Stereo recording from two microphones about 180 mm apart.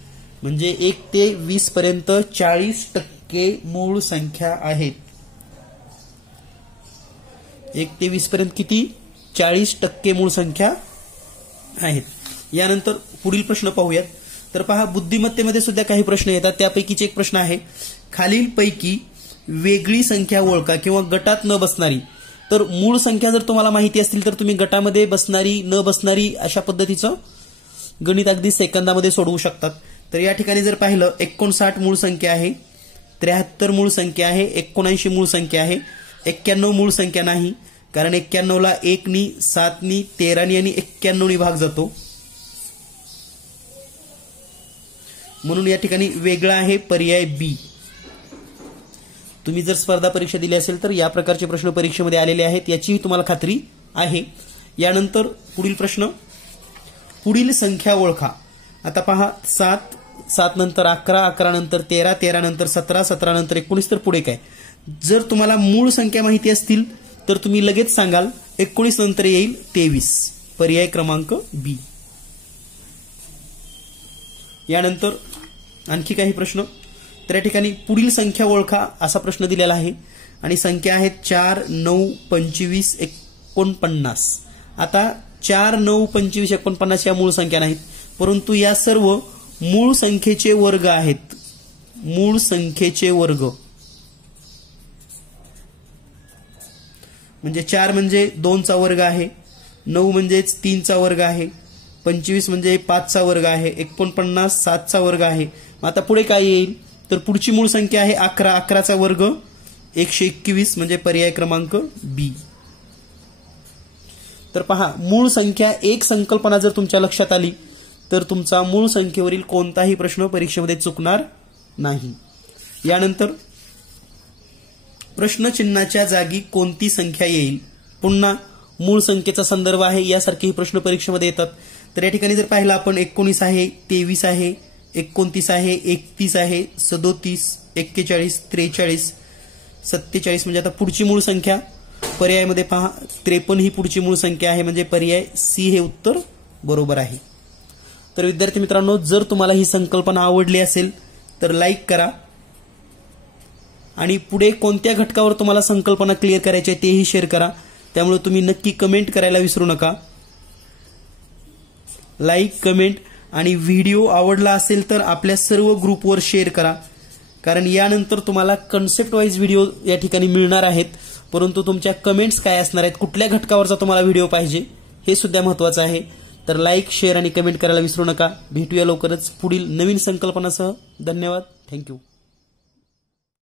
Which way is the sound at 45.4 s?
50° left (ahead or behind).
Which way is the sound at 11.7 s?
40° left (ahead or behind).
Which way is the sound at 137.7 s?
50° left (ahead or behind).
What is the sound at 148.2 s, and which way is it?
A woman's voice, 30° left (ahead or behind).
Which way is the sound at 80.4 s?
50° left (ahead or behind).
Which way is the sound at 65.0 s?
50° left (ahead or behind).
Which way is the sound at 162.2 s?
40° left (ahead or behind).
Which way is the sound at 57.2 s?
40° left (ahead or behind).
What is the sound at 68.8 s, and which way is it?
Speech, 40° left (ahead or behind).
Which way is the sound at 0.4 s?
35° left (ahead or behind).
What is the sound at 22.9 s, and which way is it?
Speech, 35° left (ahead or behind).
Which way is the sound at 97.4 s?
50° left (ahead or behind).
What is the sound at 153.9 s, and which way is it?
Speech, 45° left (ahead or behind).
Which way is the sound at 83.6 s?
40° left (ahead or behind).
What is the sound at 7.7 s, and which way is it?
Speech, 40° left (ahead or behind).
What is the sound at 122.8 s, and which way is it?
Speech, 35° left (ahead or behind).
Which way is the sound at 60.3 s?
35° left (ahead or behind).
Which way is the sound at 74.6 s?
35° left (ahead or behind).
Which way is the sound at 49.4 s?
40° left (ahead or behind).